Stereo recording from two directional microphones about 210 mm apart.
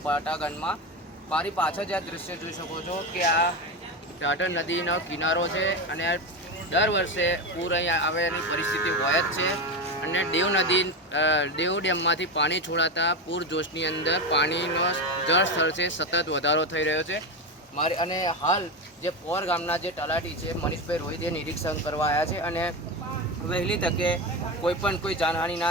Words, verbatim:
પાટાગઢમાં મારી પાછળ જે આ દૃશ્ય જોઈ શકો છો કે આ પાટણ નદીનો કિનારો છે અને દર વર્ષે પૂર અહીં આવવાની પરિસ્થિતિ હોય જ છે અને દેવ નદી દેવ ડેમમાંથી પાણી છોડાતા પૂર જોશની અંદર પાણીનો જળ સ્તર છે સતત વધારો થઈ રહ્યો છે મારી અને હાલ જે પોર ગામના જે તલાટી છે મનીષભાઈ રોહિતે નિરીક્ષણ કરવા આવ્યા છે અને વહેલી તકે કોઈ પણ કોઈ જાનહાનિ ના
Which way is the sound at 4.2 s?
65° left (ahead or behind).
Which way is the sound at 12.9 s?
60° left (ahead or behind).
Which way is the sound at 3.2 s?
45° left (ahead or behind).